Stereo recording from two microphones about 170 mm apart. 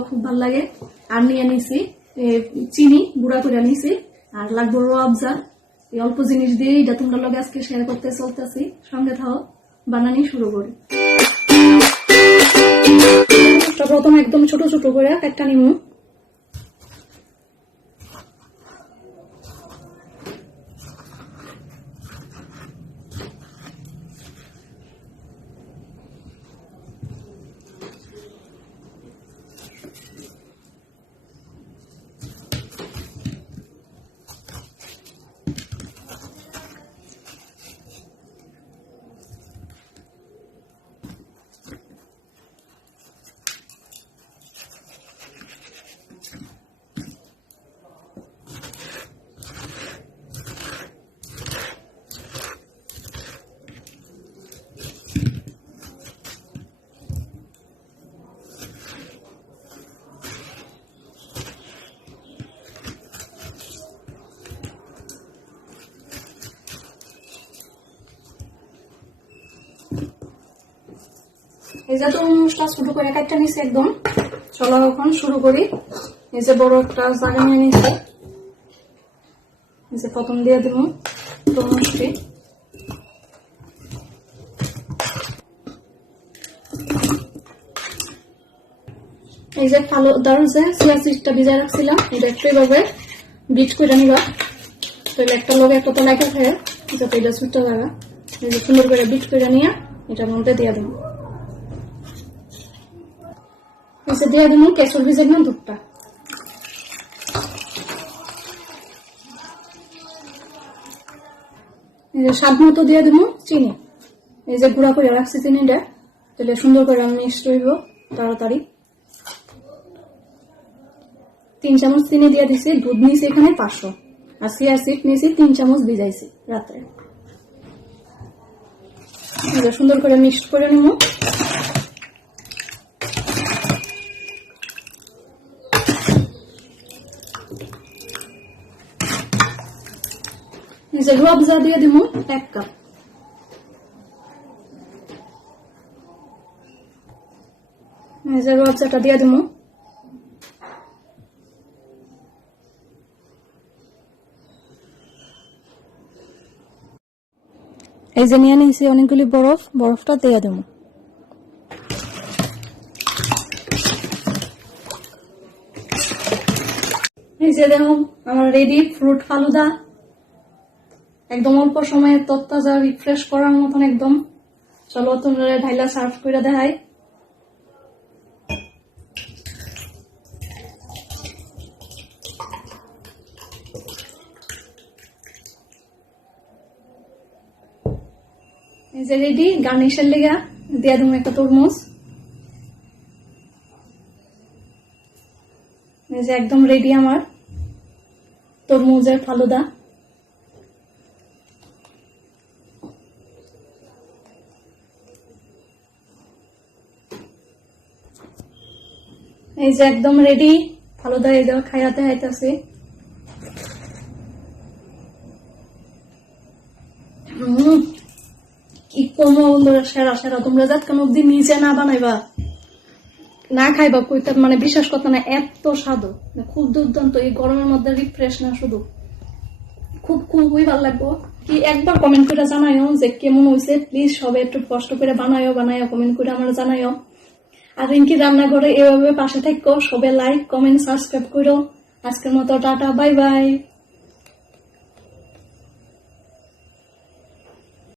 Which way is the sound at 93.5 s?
30° right (ahead or behind).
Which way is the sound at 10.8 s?
5° left (ahead or behind).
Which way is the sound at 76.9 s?
20° right (ahead or behind).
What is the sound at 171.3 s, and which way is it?
Speech, centre (ahead or behind).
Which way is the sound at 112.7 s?
20° right (ahead or behind).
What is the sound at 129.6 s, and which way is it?
A woman's voice, 20° right (ahead or behind).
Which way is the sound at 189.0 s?
Centre (ahead or behind).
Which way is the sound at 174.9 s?
Centre (ahead or behind).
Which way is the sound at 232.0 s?
Centre (ahead or behind).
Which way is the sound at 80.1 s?
15° right (ahead or behind).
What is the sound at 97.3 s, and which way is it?
A woman's voice, 25° right (ahead or behind).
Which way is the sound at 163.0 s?
5° right (ahead or behind).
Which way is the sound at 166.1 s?
5° left (ahead or behind).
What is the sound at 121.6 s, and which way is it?
A woman's voice, 20° right (ahead or behind).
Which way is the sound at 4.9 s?
Centre (ahead or behind).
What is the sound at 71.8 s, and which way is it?
A woman's voice, 20° right (ahead or behind).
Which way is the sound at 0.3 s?
Centre (ahead or behind).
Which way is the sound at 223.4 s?
Centre (ahead or behind).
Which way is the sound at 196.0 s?
Centre (ahead or behind).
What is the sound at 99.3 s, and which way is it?
A woman's voice, 30° right (ahead or behind).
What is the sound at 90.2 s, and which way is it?
A woman's voice, 25° right (ahead or behind).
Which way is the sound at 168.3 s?
5° right (ahead or behind).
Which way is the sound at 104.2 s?
20° right (ahead or behind).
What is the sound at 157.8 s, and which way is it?
A woman's voice, 35° left (ahead or behind).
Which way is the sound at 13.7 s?
10° right (ahead or behind).